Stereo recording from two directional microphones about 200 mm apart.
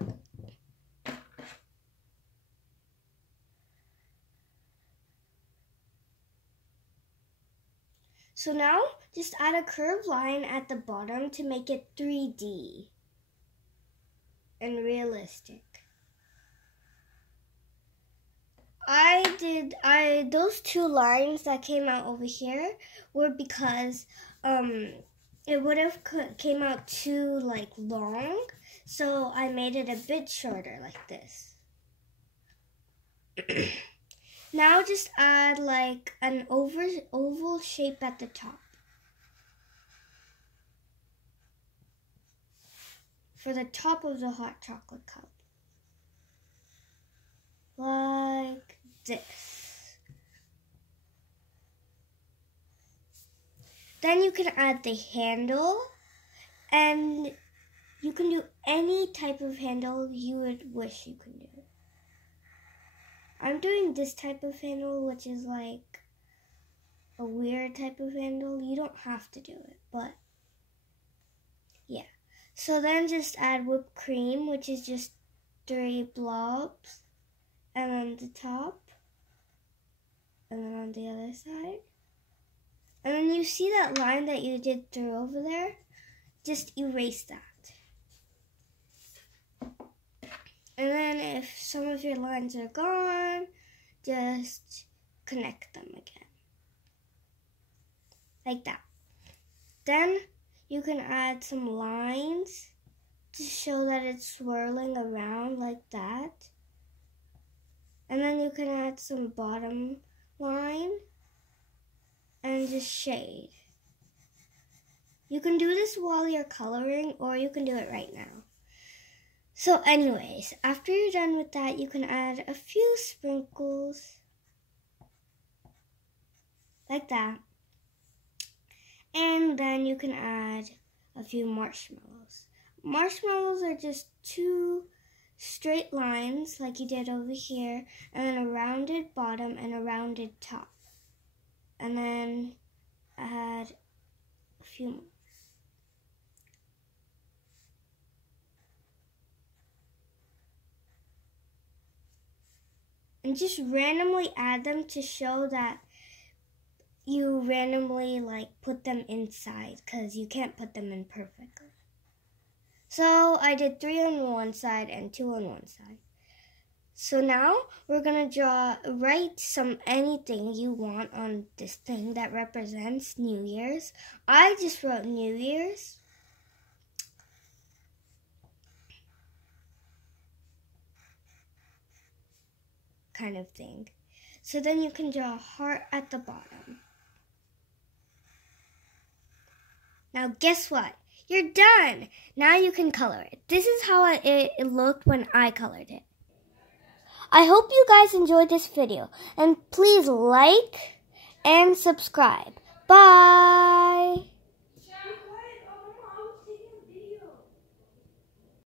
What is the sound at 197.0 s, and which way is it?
A woman's voice, 25° right (ahead or behind).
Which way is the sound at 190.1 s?
40° right (ahead or behind).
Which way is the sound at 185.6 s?
35° right (ahead or behind).